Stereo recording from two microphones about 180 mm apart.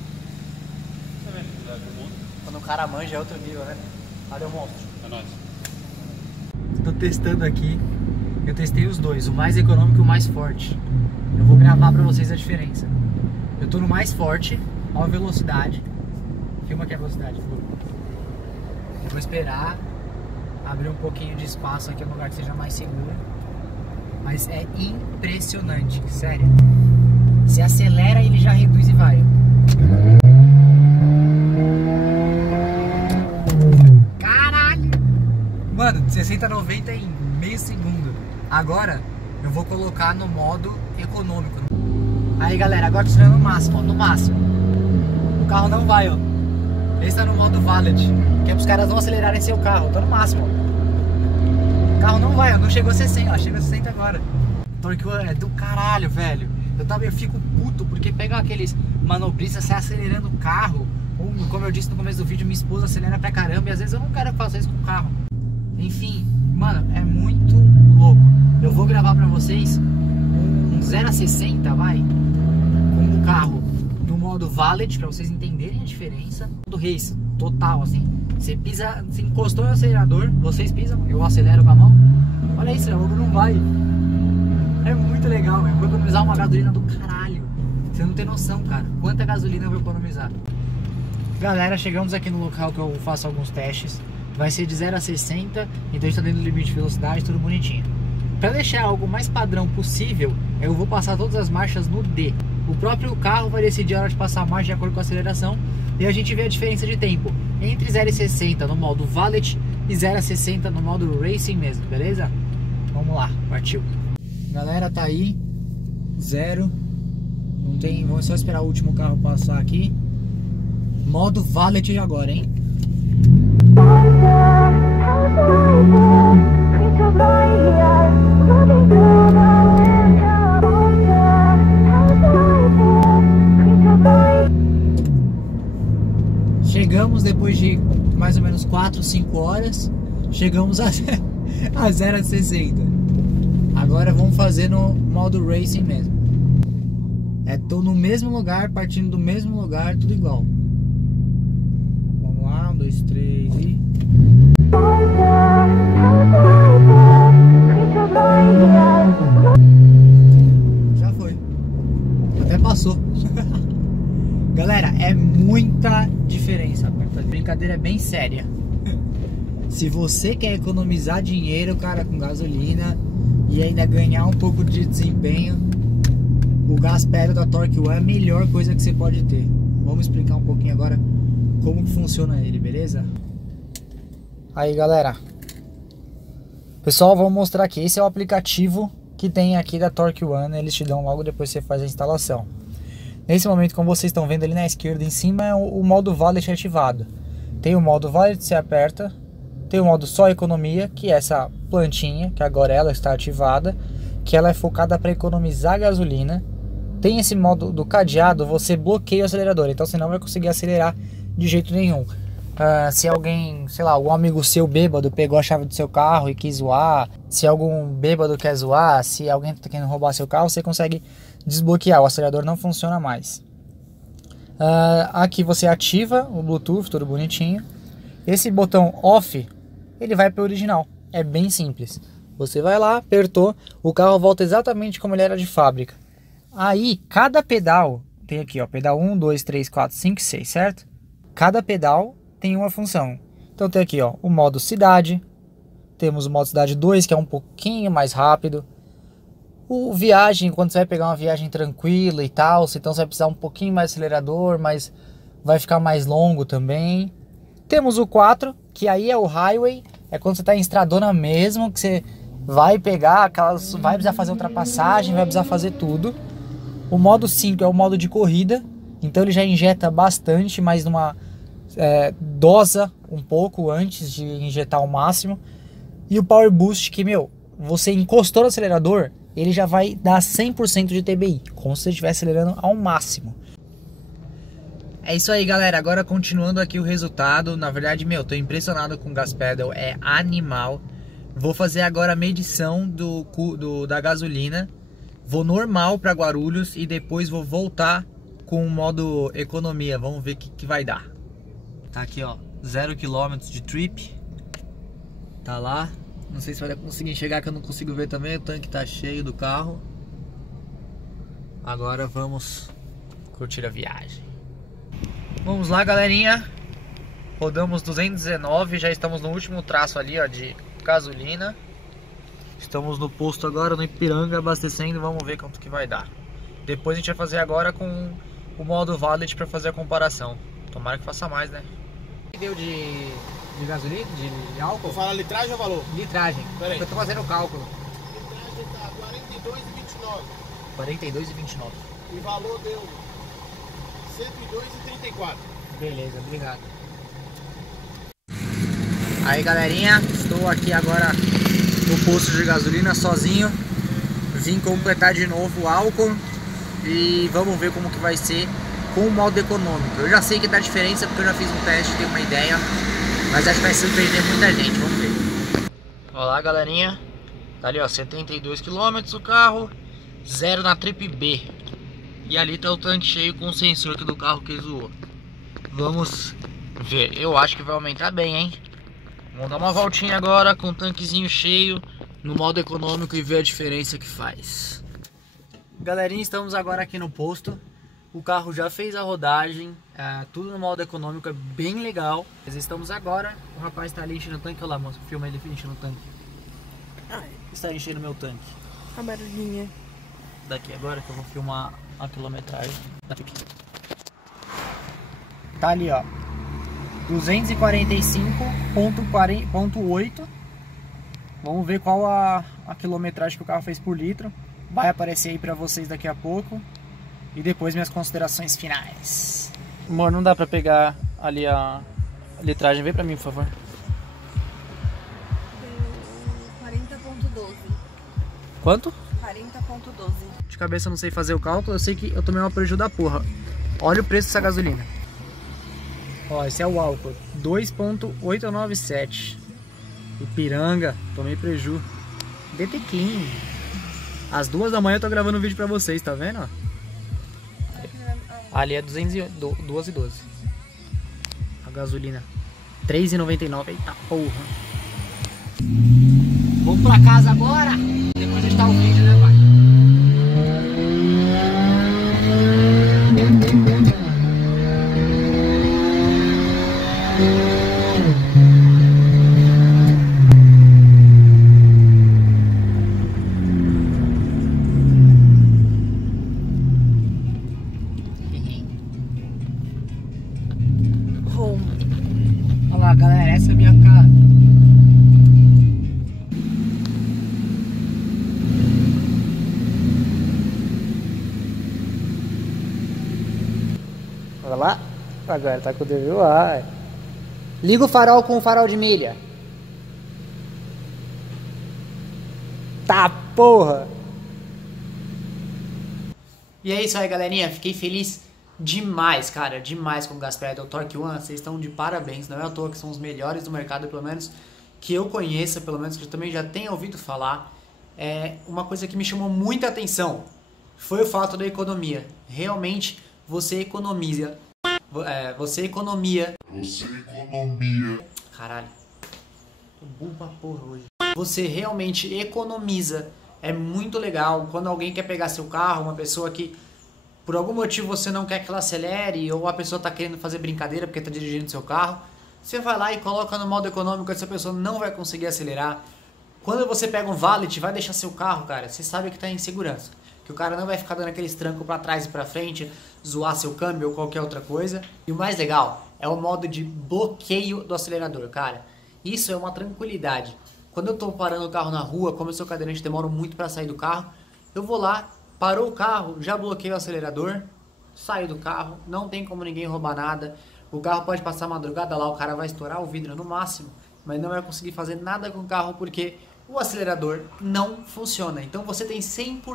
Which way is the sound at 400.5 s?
10° right (ahead or behind).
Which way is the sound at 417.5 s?
15° right (ahead or behind).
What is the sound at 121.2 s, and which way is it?
Speech, 20° left (ahead or behind).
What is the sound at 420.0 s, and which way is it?
Speech, 35° right (ahead or behind).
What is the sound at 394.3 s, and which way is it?
Speech, 5° left (ahead or behind).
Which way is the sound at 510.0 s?
Centre (ahead or behind).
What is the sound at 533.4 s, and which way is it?
Speech, centre (ahead or behind).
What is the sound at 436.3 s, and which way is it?
Speech, 5° left (ahead or behind).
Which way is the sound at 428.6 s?
25° right (ahead or behind).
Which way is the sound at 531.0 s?
Centre (ahead or behind).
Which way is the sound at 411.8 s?
15° right (ahead or behind).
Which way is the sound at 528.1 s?
5° left (ahead or behind).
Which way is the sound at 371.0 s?
30° left (ahead or behind).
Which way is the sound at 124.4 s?
15° left (ahead or behind).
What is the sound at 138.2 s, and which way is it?
Speech, 20° left (ahead or behind).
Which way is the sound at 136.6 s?
20° left (ahead or behind).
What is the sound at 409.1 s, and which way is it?
Speech, 10° right (ahead or behind).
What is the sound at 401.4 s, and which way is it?
Speech, 10° left (ahead or behind).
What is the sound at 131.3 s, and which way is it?
Music, 15° left (ahead or behind).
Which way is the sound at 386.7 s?
Centre (ahead or behind).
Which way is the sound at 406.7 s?
15° left (ahead or behind).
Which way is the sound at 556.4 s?
Centre (ahead or behind).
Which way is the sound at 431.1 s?
15° left (ahead or behind).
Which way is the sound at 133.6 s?
15° left (ahead or behind).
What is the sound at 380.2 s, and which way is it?
Speech, 30° left (ahead or behind).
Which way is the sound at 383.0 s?
20° left (ahead or behind).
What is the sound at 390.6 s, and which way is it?
Speech, 5° left (ahead or behind).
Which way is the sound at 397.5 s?
40° right (ahead or behind).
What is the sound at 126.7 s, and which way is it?
Music, 15° left (ahead or behind).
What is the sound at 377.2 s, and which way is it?
Speech, 5° left (ahead or behind).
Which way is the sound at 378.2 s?
30° left (ahead or behind).